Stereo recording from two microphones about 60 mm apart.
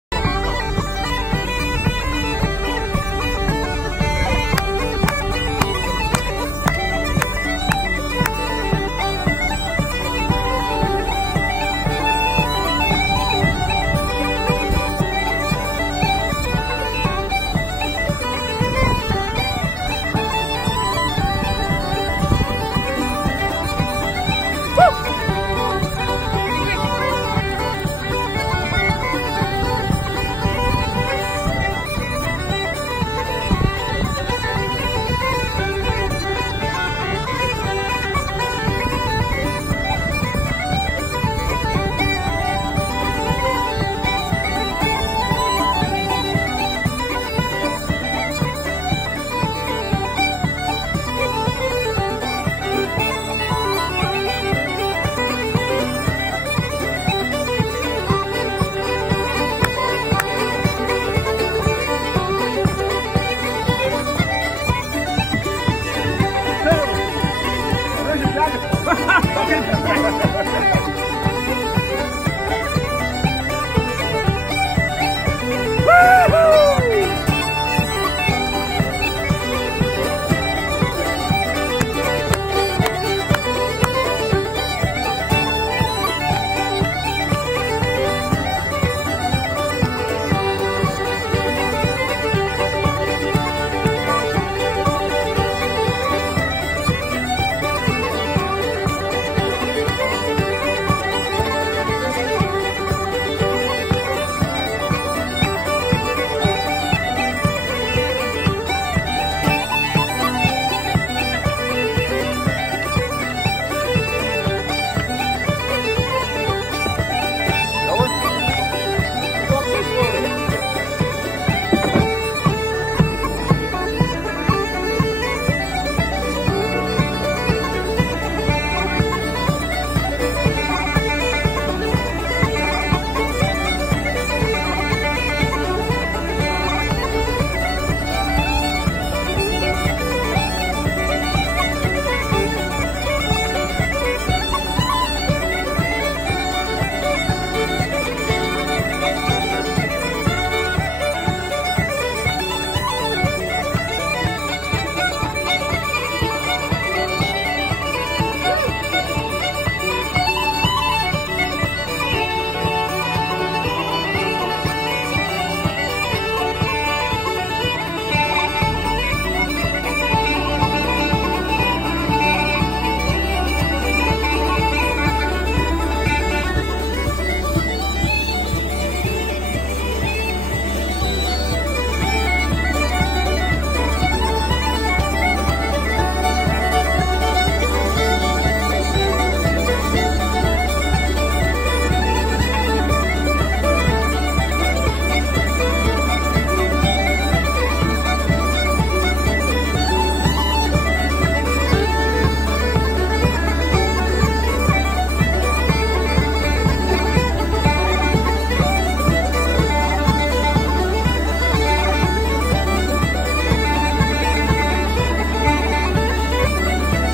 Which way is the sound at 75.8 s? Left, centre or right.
Centre.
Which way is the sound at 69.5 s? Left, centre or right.
Right.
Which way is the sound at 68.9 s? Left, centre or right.
Centre.